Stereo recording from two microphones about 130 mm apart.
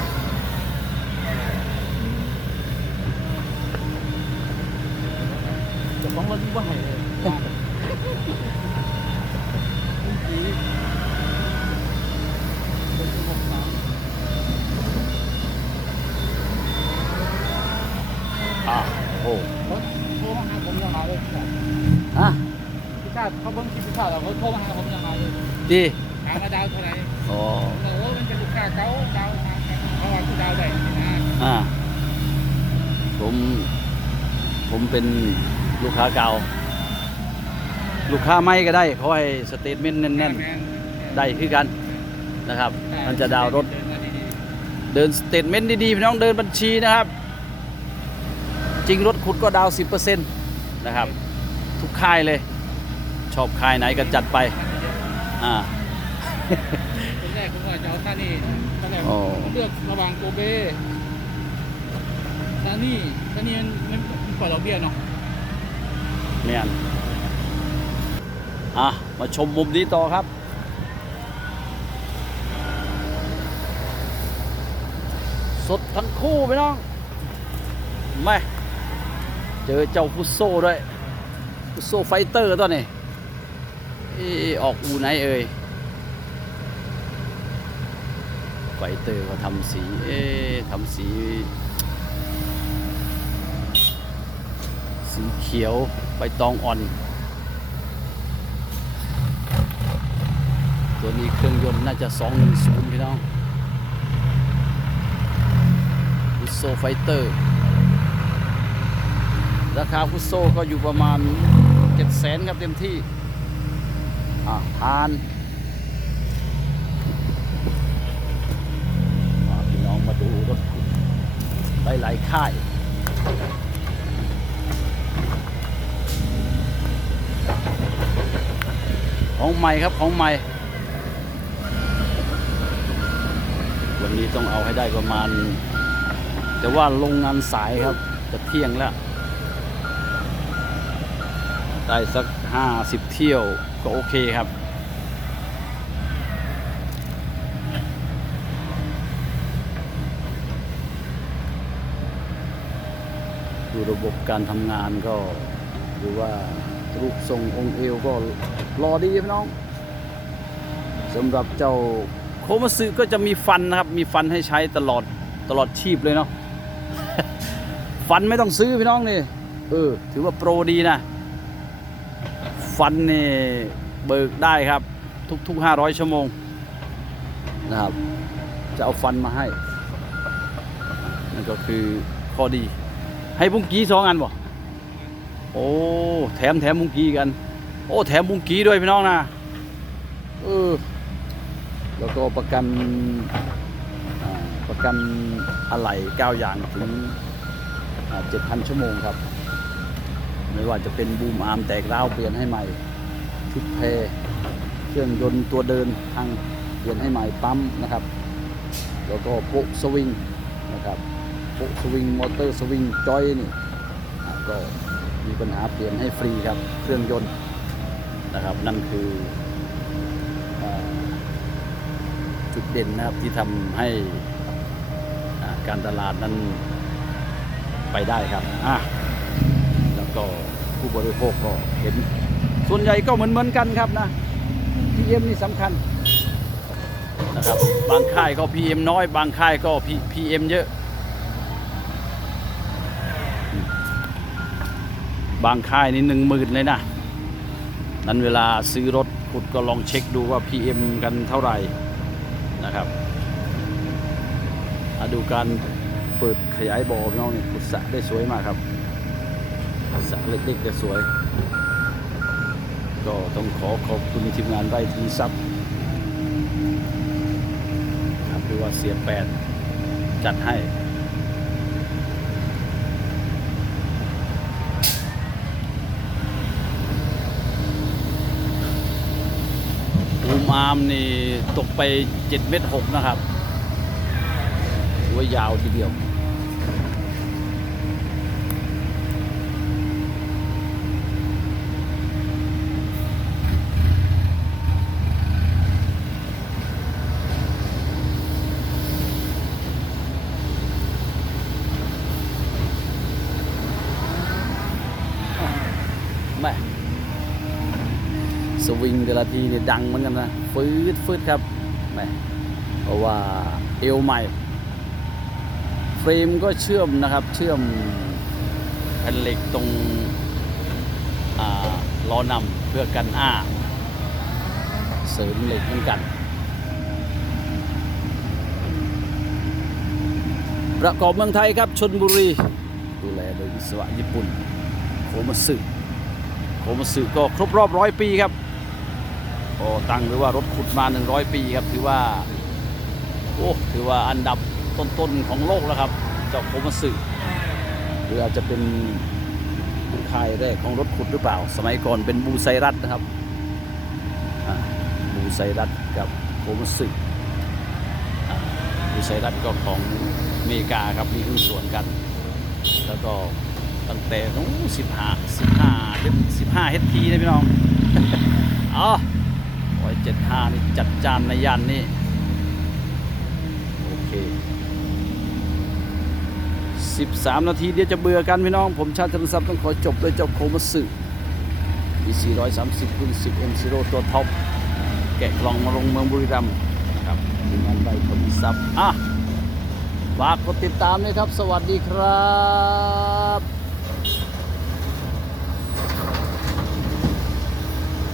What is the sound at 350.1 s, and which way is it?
Speech, 50° right (ahead or behind).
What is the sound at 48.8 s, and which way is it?
Speech, 10° left (ahead or behind).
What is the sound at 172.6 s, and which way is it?
Speech, 20° right (ahead or behind).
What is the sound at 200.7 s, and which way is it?
Speech, 20° right (ahead or behind).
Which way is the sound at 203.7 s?
30° right (ahead or behind).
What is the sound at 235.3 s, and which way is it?
Speech, 25° right (ahead or behind).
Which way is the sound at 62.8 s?
90° left.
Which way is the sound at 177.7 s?
30° right (ahead or behind).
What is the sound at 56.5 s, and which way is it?
Speech, 15° left (ahead or behind).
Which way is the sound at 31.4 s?
10° right (ahead or behind).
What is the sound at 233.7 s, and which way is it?
Speech, 20° right (ahead or behind).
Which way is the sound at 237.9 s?
10° right (ahead or behind).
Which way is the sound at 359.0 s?
5° left (ahead or behind).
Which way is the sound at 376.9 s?
Centre (ahead or behind).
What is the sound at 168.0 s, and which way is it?
Speech, 10° right (ahead or behind).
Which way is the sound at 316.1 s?
30° right (ahead or behind).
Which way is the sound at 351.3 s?
20° right (ahead or behind).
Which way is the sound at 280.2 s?
Centre (ahead or behind).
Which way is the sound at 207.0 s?
35° right (ahead or behind).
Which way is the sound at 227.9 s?
Centre (ahead or behind).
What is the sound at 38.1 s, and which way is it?
Speech, 10° left (ahead or behind).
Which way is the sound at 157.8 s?
25° right (ahead or behind).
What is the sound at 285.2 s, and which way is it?
Speech, 5° left (ahead or behind).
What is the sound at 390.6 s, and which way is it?
Speech, 25° right (ahead or behind).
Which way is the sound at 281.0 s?
Centre (ahead or behind).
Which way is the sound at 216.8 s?
20° right (ahead or behind).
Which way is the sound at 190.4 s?
30° right (ahead or behind).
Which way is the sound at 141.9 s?
10° left (ahead or behind).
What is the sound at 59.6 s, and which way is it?
Speech, 90° left.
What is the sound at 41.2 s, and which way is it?
Speech, 15° left (ahead or behind).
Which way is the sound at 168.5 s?
30° right (ahead or behind).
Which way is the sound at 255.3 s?
Centre (ahead or behind).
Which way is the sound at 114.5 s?
25° right (ahead or behind).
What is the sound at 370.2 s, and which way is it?
Speech, centre (ahead or behind).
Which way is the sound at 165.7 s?
15° left (ahead or behind).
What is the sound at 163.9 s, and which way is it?
Speech, 5° right (ahead or behind).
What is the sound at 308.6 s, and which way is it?
Speech, 35° right (ahead or behind).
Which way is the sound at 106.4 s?
Centre (ahead or behind).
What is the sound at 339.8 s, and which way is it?
Speech, centre (ahead or behind).